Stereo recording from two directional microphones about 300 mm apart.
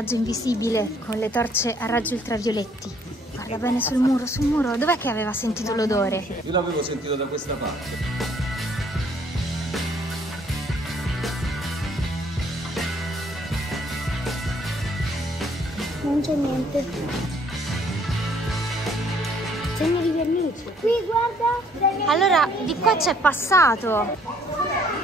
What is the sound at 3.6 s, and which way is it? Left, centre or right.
A woman's voice, centre.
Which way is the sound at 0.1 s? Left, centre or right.
Centre.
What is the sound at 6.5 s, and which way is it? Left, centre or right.
A man's voice, centre.